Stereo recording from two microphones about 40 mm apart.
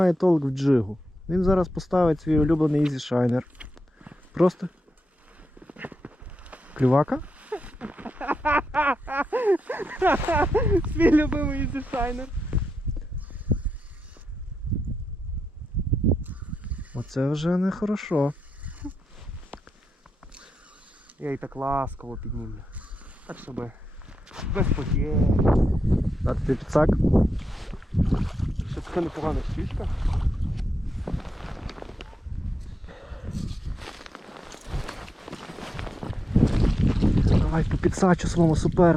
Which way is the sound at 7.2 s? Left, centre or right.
Right.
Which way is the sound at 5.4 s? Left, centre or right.
Right.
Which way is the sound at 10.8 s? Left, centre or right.
Right.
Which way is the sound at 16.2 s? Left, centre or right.
Right.